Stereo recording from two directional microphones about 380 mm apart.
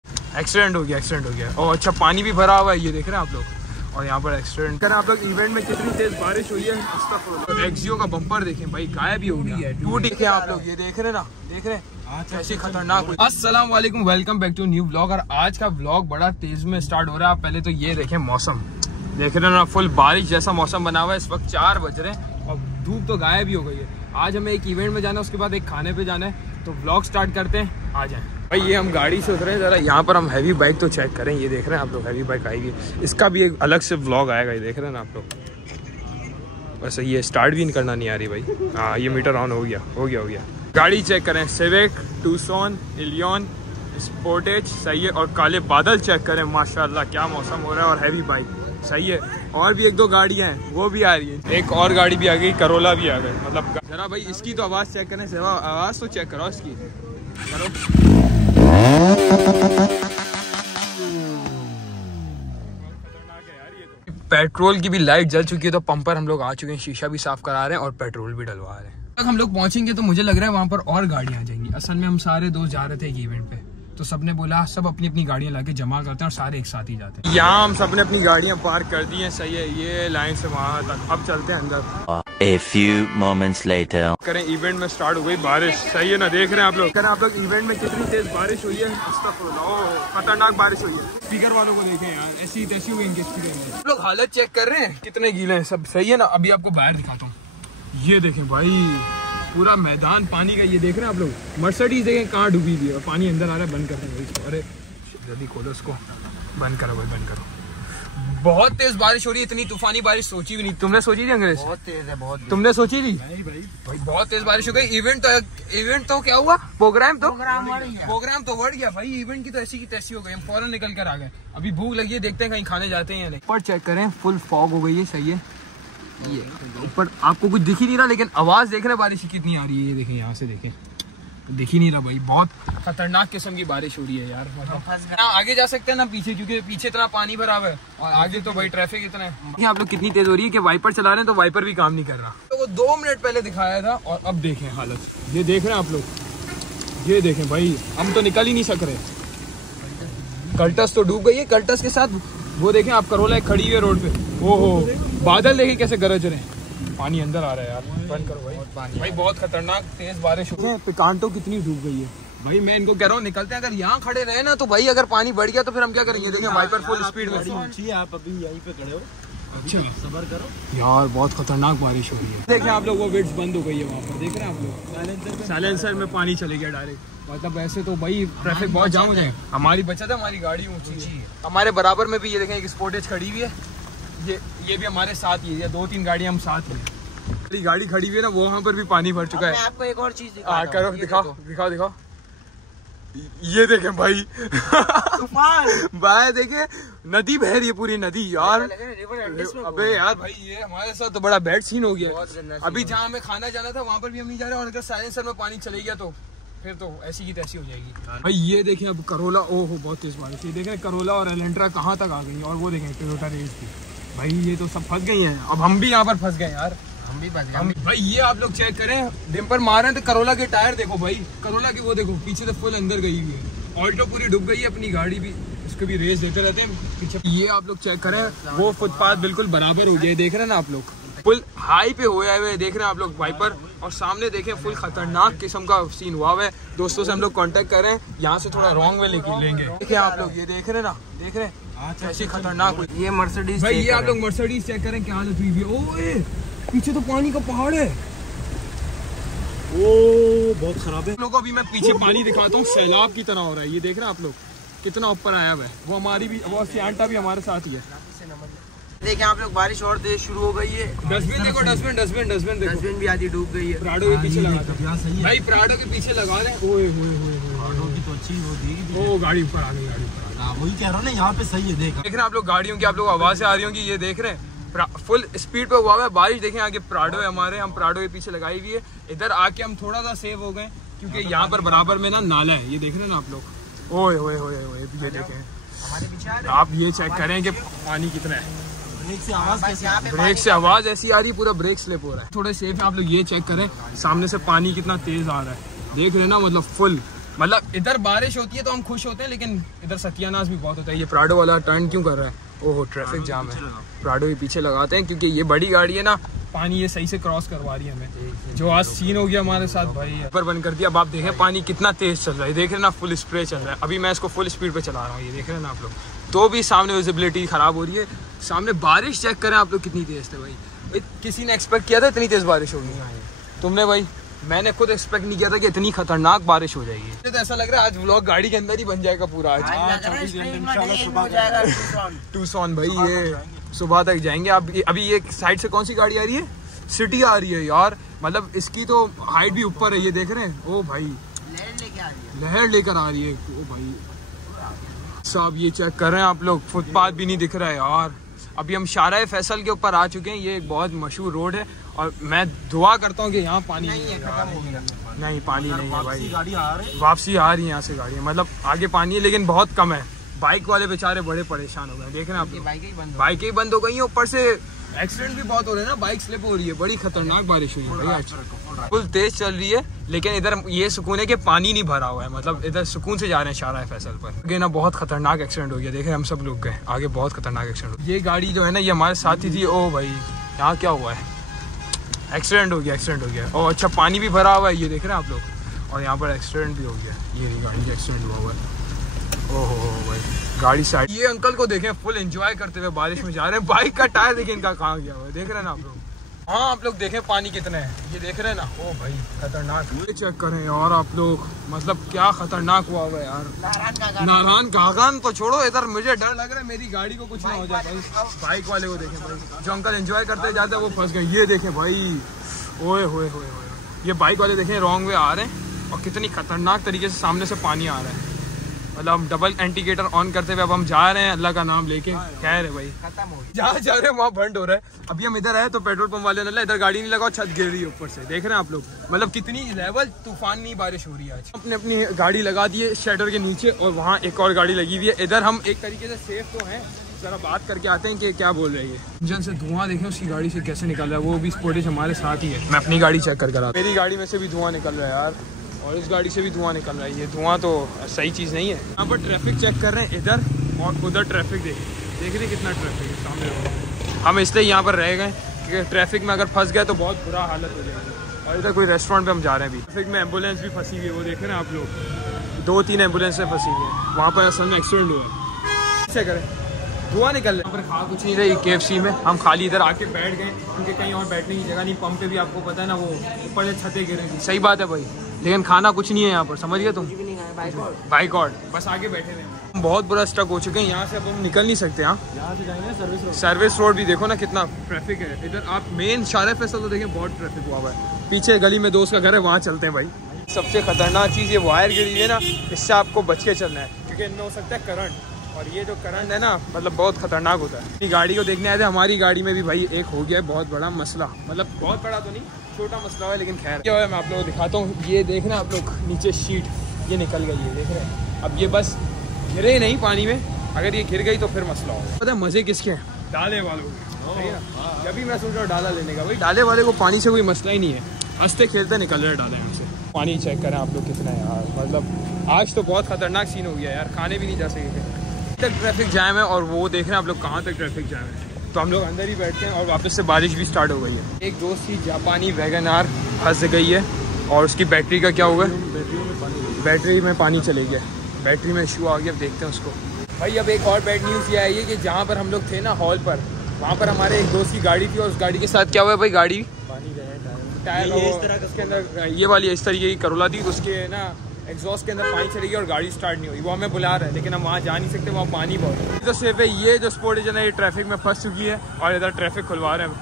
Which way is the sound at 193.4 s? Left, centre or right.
Centre.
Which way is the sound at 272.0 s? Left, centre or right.
Centre.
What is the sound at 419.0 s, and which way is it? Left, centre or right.
Speech, centre.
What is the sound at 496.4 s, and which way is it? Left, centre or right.
Speech, centre.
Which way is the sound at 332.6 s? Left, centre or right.
Centre.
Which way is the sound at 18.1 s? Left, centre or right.
Centre.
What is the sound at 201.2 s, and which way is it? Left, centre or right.
A man's voice, centre.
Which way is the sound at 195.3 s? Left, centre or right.
Centre.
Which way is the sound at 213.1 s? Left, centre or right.
Centre.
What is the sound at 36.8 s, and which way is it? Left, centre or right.
Speech, centre.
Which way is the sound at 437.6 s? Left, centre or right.
Centre.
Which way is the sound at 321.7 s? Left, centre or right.
Centre.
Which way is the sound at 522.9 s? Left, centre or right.
Centre.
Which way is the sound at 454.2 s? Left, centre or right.
Centre.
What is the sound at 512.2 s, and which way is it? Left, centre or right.
Speech, centre.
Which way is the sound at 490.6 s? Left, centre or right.
Centre.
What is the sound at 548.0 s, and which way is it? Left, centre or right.
Speech, centre.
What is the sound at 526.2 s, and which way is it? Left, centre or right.
Speech, centre.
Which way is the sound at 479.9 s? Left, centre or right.
Centre.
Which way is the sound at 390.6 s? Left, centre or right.
Centre.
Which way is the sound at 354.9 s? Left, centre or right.
Centre.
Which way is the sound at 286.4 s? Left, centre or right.
Centre.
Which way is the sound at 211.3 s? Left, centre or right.
Right.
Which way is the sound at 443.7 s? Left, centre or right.
Centre.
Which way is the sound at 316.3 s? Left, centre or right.
Centre.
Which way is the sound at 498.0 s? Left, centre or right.
Centre.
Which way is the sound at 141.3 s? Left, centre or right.
Right.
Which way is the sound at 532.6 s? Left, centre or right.
Centre.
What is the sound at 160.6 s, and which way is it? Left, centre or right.
Speech, centre.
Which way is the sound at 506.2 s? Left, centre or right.
Centre.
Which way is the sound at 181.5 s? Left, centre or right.
Centre.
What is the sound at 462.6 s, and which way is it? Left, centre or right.
Speech, centre.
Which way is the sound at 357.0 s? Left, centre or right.
Centre.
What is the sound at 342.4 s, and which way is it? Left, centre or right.
Speech, centre.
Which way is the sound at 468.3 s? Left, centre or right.
Centre.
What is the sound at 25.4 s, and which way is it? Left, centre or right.
Speech, centre.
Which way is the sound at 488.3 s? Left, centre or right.
Centre.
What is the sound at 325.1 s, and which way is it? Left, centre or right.
A man's voice, centre.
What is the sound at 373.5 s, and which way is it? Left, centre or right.
Speech, centre.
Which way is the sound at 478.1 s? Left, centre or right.
Centre.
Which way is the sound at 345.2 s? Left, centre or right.
Centre.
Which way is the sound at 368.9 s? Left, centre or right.
Centre.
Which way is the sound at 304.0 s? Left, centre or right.
Centre.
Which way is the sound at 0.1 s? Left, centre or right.
Centre.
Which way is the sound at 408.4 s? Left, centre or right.
Centre.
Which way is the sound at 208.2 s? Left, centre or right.
Centre.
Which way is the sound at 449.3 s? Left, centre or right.
Centre.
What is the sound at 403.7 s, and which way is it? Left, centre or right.
Speech, centre.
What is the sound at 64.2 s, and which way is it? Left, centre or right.
Speech, centre.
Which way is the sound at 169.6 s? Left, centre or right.
Centre.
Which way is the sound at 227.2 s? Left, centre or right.
Centre.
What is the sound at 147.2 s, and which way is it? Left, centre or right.
Speech, centre.